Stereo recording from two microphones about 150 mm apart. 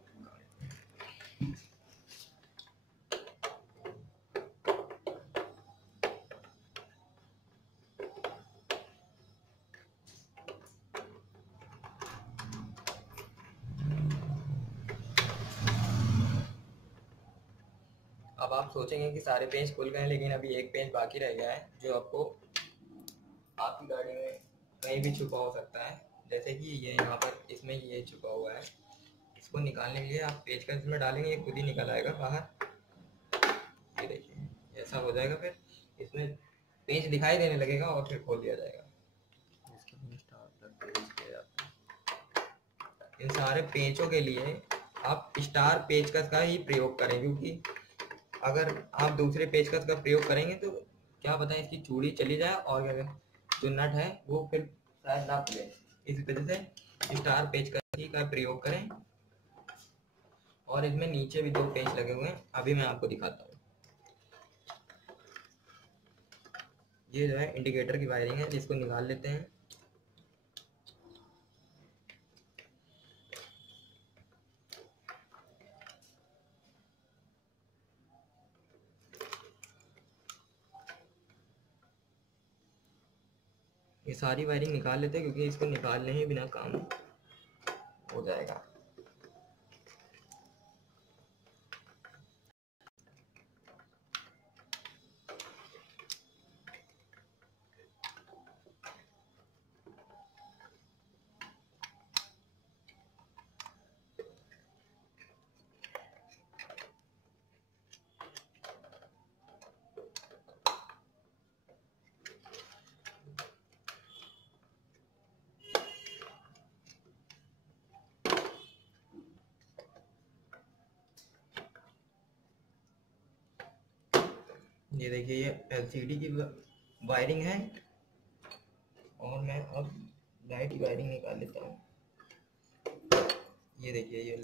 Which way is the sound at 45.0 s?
90° right.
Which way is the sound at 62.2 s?
85° right.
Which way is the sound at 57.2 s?
80° right.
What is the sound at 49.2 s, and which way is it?
Speech, 75° right (ahead or behind).